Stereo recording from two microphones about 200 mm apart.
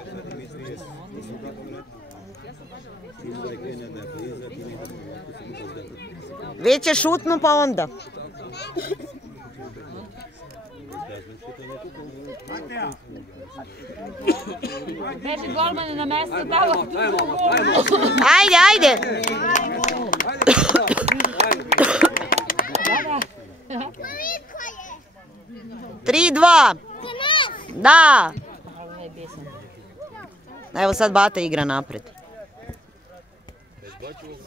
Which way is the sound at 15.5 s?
30° right (ahead or behind).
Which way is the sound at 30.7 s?
5° right (ahead or behind).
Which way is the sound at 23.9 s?
45° left (ahead or behind).